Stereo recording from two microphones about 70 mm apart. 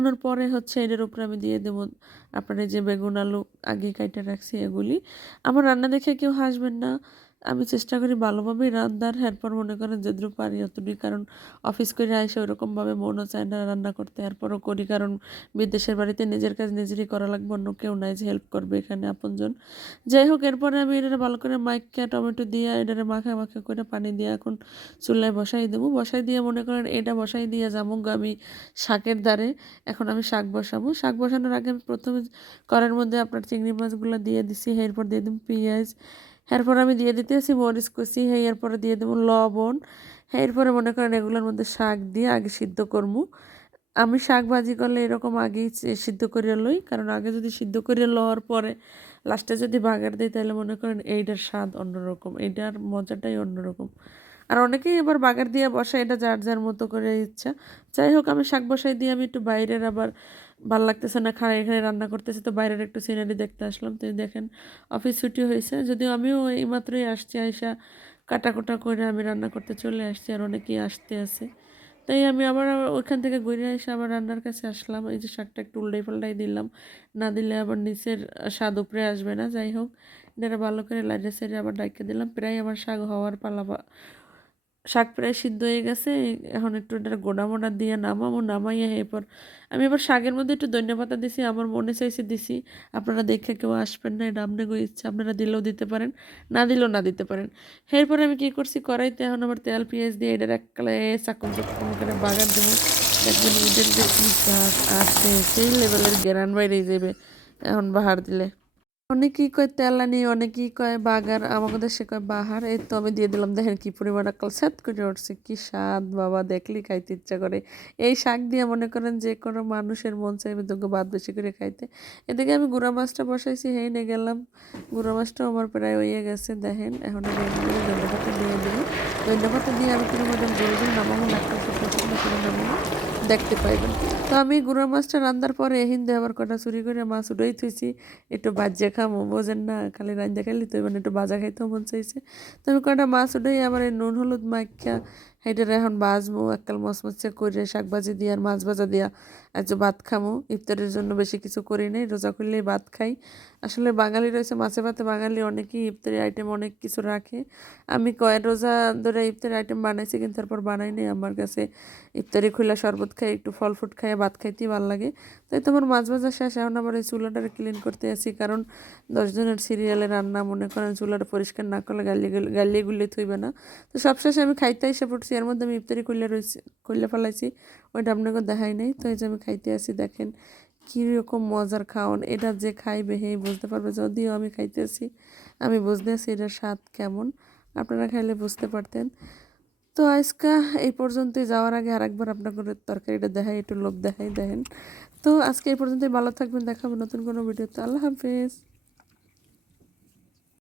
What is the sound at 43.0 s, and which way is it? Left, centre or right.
Speech, centre.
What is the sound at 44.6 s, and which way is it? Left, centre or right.
Speech, right.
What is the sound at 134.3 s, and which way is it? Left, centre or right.
A woman's voice, right.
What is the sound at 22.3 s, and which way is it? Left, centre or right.
A woman's voice, right.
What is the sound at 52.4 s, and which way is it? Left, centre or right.
Speech, right.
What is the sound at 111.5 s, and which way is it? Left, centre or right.
Speech, right.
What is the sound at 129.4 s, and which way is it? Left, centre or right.
Speech, right.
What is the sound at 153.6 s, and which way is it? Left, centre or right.
A woman's voice, right.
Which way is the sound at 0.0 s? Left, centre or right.
Right.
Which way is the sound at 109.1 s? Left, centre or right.
Right.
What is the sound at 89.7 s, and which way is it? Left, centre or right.
Speech, right.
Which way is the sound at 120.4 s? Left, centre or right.
Right.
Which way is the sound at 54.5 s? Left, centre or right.
Right.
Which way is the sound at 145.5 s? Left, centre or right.
Right.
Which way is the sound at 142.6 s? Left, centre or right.
Right.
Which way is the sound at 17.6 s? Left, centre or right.
Right.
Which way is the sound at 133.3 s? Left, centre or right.
Right.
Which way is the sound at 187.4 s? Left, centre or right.
Right.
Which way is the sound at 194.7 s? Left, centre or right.
Right.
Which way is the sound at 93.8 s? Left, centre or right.
Centre.